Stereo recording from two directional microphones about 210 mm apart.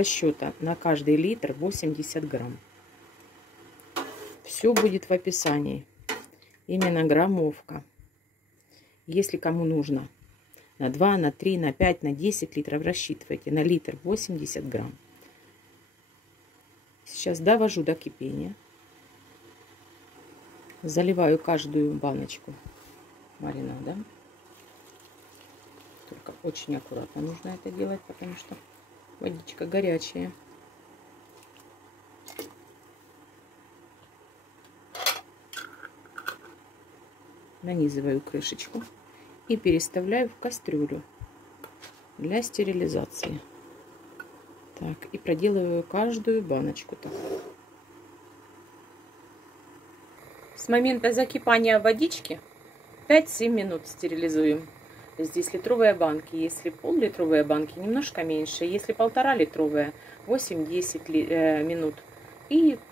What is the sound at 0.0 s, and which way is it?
Speech, 35° left (ahead or behind).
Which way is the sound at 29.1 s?
50° left (ahead or behind).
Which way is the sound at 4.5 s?
35° left (ahead or behind).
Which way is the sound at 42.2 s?
40° left (ahead or behind).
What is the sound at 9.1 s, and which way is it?
Speech, 35° left (ahead or behind).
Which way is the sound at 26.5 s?
50° left (ahead or behind).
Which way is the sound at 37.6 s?
50° left (ahead or behind).